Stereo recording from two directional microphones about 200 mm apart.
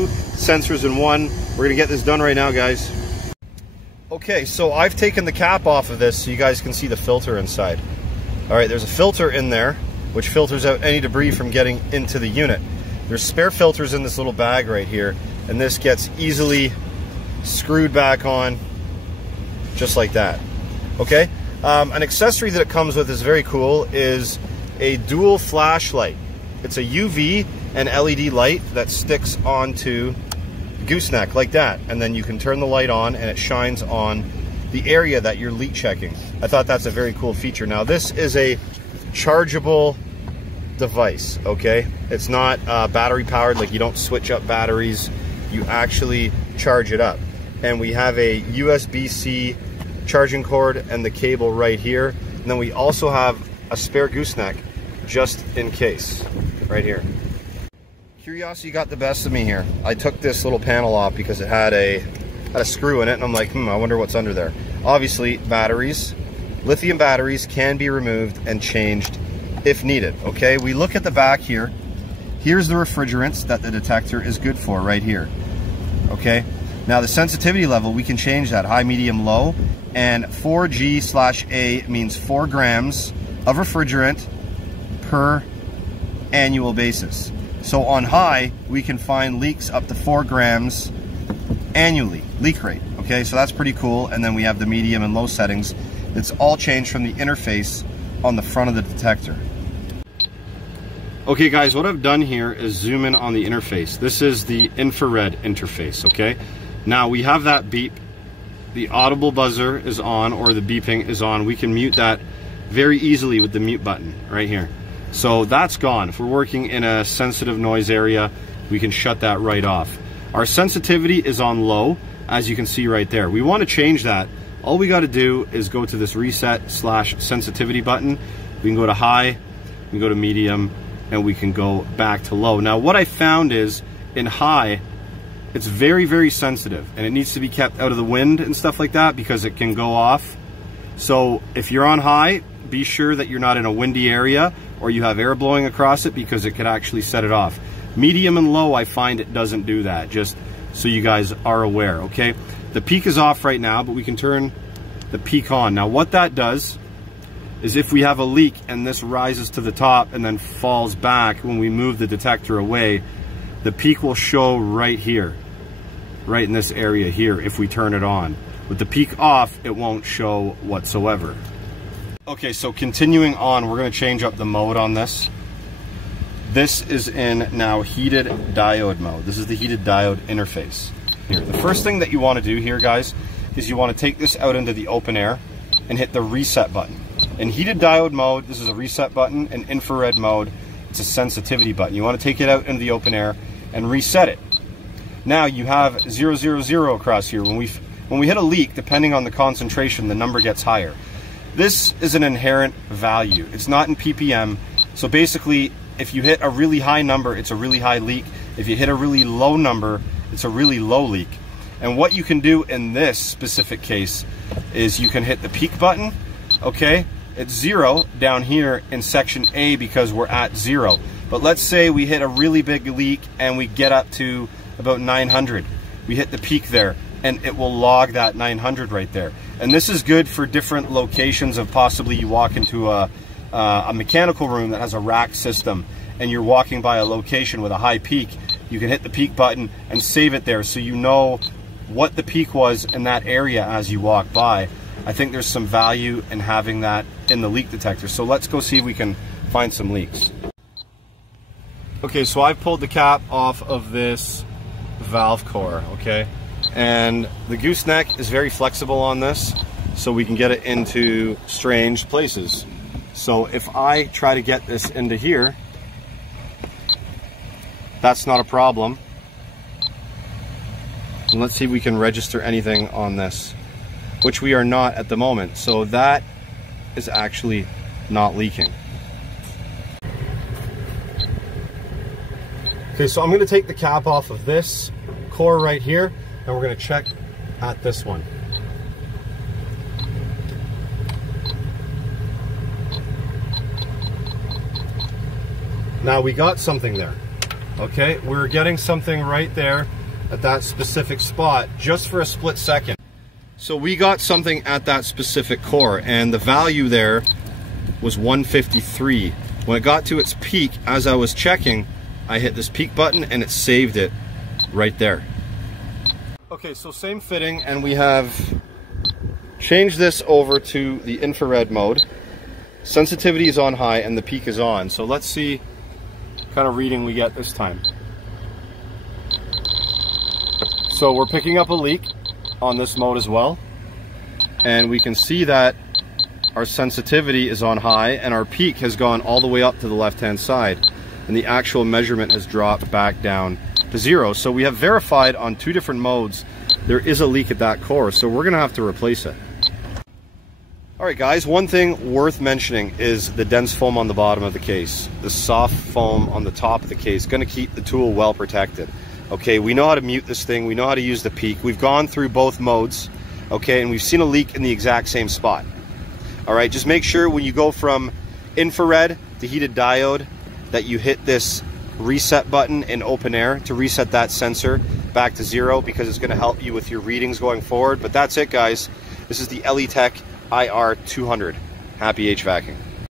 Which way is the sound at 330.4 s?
30° right (ahead or behind).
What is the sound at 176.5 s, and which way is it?
Speech, 5° left (ahead or behind).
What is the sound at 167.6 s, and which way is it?
Speech, 10° left (ahead or behind).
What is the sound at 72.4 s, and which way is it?
Speech, 5° left (ahead or behind).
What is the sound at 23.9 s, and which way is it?
Speech, 5° left (ahead or behind).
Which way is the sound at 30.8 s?
5° left (ahead or behind).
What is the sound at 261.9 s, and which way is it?
Speech, 20° left (ahead or behind).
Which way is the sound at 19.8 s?
Centre (ahead or behind).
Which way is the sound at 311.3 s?
Centre (ahead or behind).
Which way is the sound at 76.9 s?
5° left (ahead or behind).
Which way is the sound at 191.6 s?
10° left (ahead or behind).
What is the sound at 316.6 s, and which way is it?
Speech, 15° right (ahead or behind).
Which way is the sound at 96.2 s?
Centre (ahead or behind).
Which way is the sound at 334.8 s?
5° right (ahead or behind).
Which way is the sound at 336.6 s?
5° left (ahead or behind).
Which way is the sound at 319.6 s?
10° left (ahead or behind).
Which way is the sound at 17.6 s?
5° left (ahead or behind).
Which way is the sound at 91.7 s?
5° left (ahead or behind).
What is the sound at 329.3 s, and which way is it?
Alarm clock, 30° right (ahead or behind).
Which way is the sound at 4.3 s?
5° left (ahead or behind).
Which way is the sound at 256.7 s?
10° left (ahead or behind).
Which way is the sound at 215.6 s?
5° left (ahead or behind).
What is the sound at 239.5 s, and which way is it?
Speech, 5° left (ahead or behind).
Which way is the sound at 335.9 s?
30° right (ahead or behind).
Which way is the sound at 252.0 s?
Centre (ahead or behind).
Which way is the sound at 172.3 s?
Centre (ahead or behind).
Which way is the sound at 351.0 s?
Centre (ahead or behind).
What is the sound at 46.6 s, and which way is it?
Speech, centre (ahead or behind).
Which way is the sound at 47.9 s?
5° left (ahead or behind).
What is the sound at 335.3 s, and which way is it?
Speech, 5° left (ahead or behind).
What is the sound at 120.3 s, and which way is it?
Speech, 5° left (ahead or behind).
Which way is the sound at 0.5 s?
5° left (ahead or behind).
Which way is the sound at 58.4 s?
5° left (ahead or behind).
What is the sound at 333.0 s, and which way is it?
Speech, 10° right (ahead or behind).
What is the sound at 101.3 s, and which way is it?
Speech, 5° left (ahead or behind).